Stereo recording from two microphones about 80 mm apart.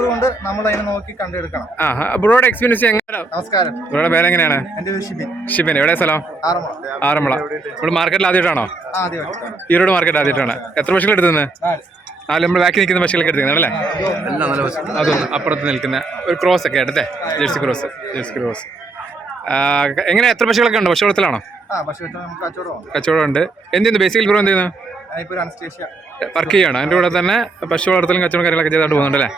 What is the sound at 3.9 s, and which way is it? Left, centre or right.
A man's voice, left.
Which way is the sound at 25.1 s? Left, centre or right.
Left.